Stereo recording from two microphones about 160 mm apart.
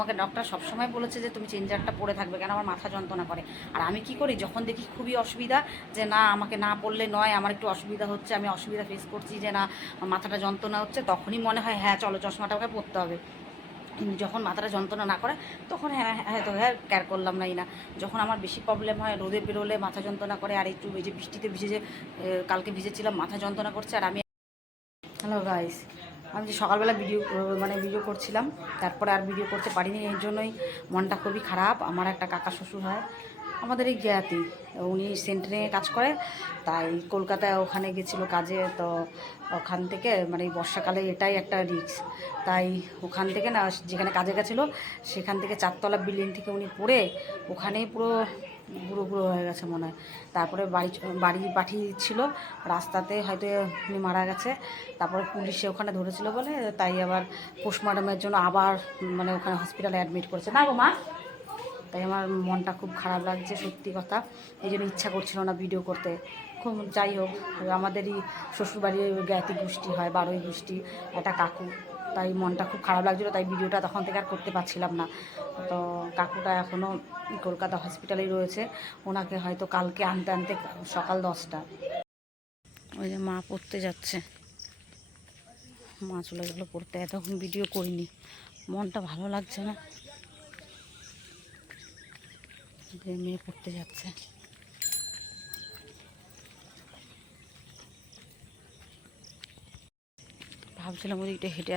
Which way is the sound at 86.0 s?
10° left (ahead or behind).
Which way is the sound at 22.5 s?
5° right (ahead or behind).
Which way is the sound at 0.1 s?
10° right (ahead or behind).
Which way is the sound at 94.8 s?
55° left (ahead or behind).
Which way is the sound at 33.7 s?
15° right (ahead or behind).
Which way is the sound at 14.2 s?
15° right (ahead or behind).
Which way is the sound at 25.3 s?
15° right (ahead or behind).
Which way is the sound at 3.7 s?
10° right (ahead or behind).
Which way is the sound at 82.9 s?
5° left (ahead or behind).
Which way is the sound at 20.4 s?
15° right (ahead or behind).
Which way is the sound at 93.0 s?
10° left (ahead or behind).